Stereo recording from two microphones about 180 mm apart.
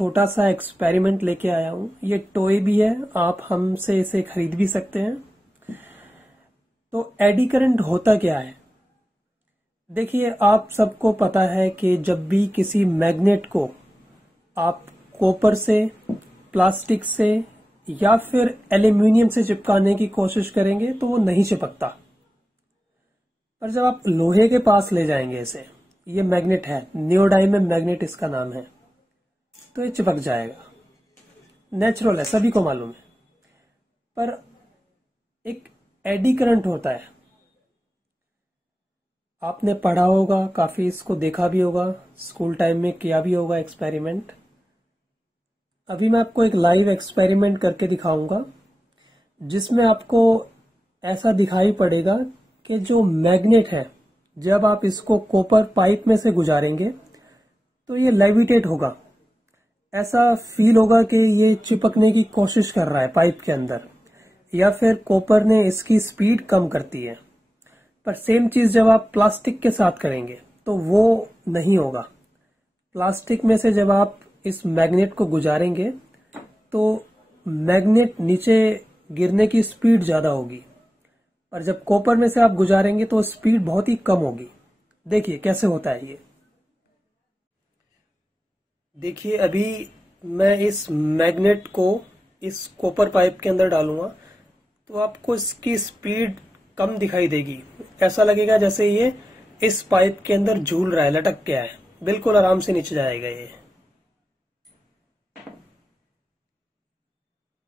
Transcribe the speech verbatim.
छोटा सा एक्सपेरिमेंट लेके आया हूं। ये टॉय भी है, आप हमसे इसे खरीद भी सकते हैं। तो एडी करंट होता क्या है? देखिए, आप सबको पता है कि जब भी किसी मैग्नेट को आप कॉपर से, प्लास्टिक से या फिर एल्यूमिनियम से चिपकाने की कोशिश करेंगे तो वो नहीं चिपकता। पर जब आप लोहे के पास ले जाएंगे इसे, ये मैग्नेट है, नियोडाइमियम मैग्नेट इसका नाम है, तो ये चिपक जाएगा। नेचुरल है, सभी को मालूम है। पर एक एडी करंट होता है, आपने पढ़ा होगा, काफी इसको देखा भी होगा, स्कूल टाइम में किया भी होगा एक्सपेरिमेंट। अभी मैं आपको एक लाइव एक्सपेरिमेंट करके दिखाऊंगा जिसमें आपको ऐसा दिखाई पड़ेगा कि जो मैग्नेट है, जब आप इसको कॉपर पाइप में से गुजारेंगे तो ये लेविटेट होगा। ऐसा फील होगा कि ये चिपकने की कोशिश कर रहा है पाइप के अंदर, या फिर कॉपर ने इसकी स्पीड कम करती है। पर सेम चीज जब आप प्लास्टिक के साथ करेंगे तो वो नहीं होगा। प्लास्टिक में से जब आप इस मैग्नेट को गुजारेंगे तो मैग्नेट नीचे गिरने की स्पीड ज्यादा होगी, और जब कॉपर में से आप गुजारेंगे तो स्पीड बहुत ही कम होगी। देखिए कैसे होता है ये। देखिए, अभी मैं इस मैग्नेट को इस कॉपर पाइप के अंदर डालूंगा तो आपको इसकी स्पीड कम दिखाई देगी। ऐसा लगेगा जैसे ये इस पाइप के अंदर झूल रहा है, लटक गया है। बिल्कुल आराम से नीचे जाएगा ये।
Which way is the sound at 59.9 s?
15° right (ahead or behind).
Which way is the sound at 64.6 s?
15° right (ahead or behind).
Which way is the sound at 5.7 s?
10° right (ahead or behind).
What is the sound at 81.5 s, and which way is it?
Speech, 15° right (ahead or behind).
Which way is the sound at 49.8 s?
20° right (ahead or behind).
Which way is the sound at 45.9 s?
25° right (ahead or behind).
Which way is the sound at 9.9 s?
10° right (ahead or behind).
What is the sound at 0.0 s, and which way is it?
Speech, 15° right (ahead or behind).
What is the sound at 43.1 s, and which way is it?
Speech, 10° right (ahead or behind).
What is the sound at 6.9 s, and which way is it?
Speech, 10° right (ahead or behind).